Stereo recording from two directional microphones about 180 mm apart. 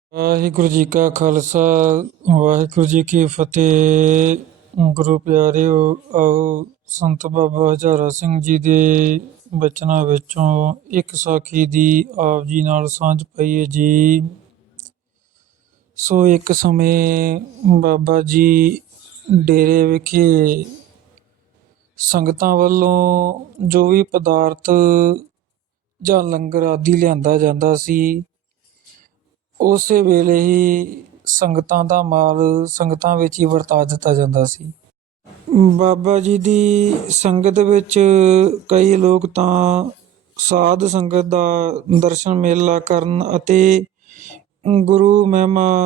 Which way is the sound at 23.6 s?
50° right (ahead or behind).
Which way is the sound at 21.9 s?
55° right (ahead or behind).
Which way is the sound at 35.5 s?
35° right (ahead or behind).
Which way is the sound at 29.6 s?
50° right (ahead or behind).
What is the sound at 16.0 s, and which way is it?
Speech, 45° right (ahead or behind).